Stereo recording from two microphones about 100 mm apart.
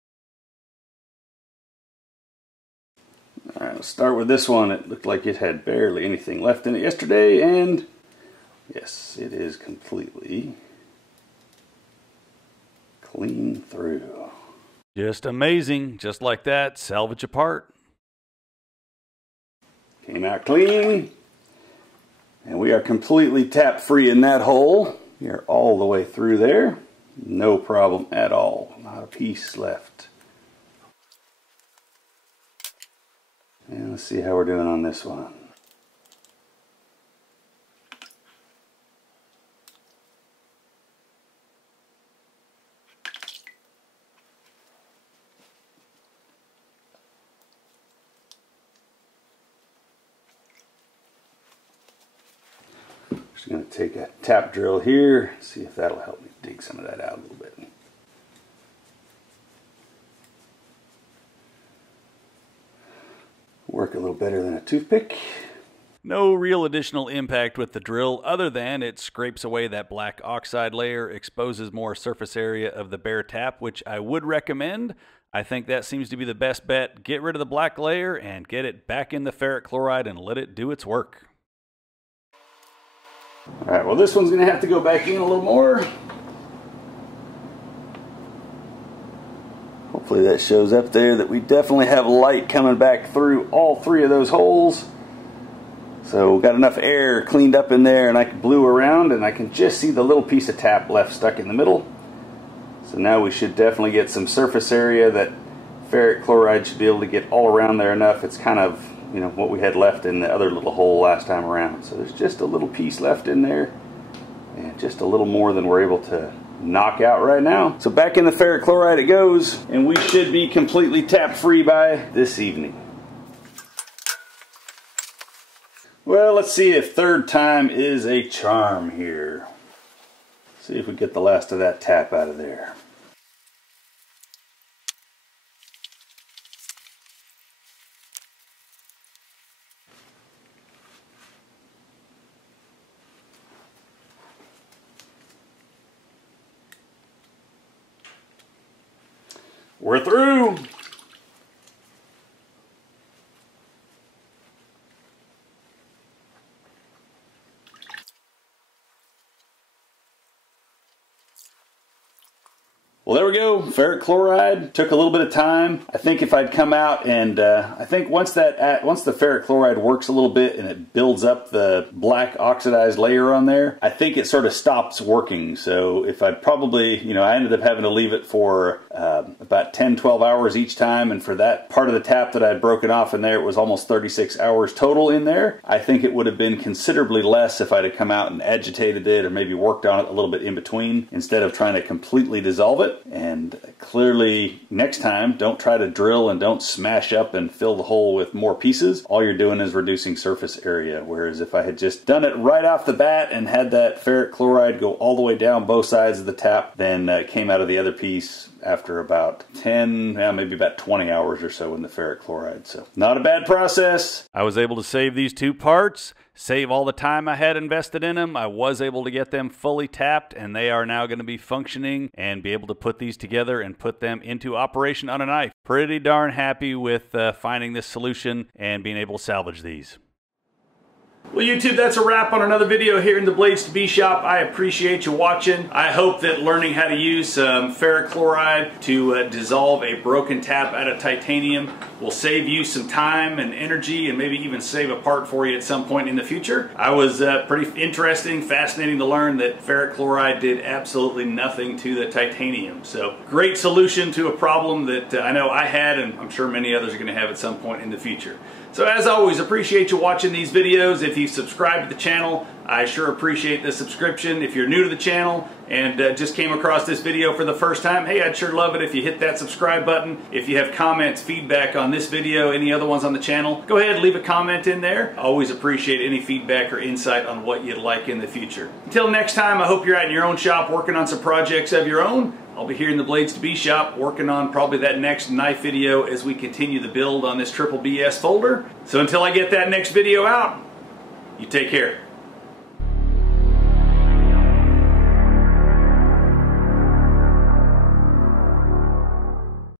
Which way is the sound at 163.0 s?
45° left (ahead or behind).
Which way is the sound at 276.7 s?
Centre (ahead or behind).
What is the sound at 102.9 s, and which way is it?
Speech, 25° left (ahead or behind).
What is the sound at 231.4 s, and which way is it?
Speech, centre (ahead or behind).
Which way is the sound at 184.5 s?
35° left (ahead or behind).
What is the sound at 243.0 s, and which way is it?
Speech, centre (ahead or behind).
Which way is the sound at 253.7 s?
Centre (ahead or behind).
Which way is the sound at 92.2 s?
30° left (ahead or behind).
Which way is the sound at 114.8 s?
20° left (ahead or behind).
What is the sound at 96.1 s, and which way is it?
Speech, 25° left (ahead or behind).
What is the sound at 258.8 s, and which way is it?
Speech, centre (ahead or behind).